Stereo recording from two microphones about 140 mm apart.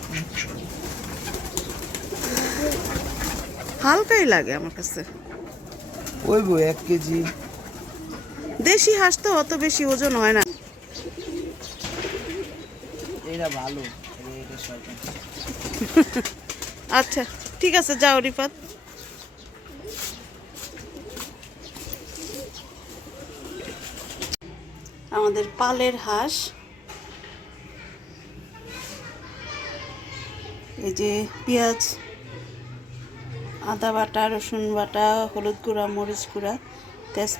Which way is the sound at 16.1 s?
5° right (ahead or behind).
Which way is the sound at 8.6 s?
15° right (ahead or behind).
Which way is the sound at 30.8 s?
5° right (ahead or behind).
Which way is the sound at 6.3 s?
20° right (ahead or behind).